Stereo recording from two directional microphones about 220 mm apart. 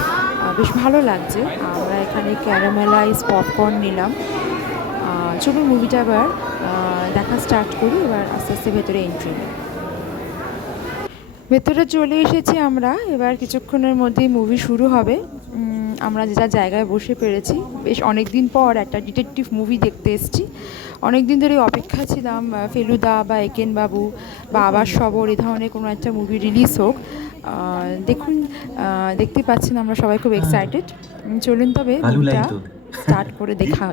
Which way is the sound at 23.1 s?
50° left (ahead or behind).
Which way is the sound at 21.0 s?
50° left (ahead or behind).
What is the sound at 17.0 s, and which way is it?
A woman's voice, 45° left (ahead or behind).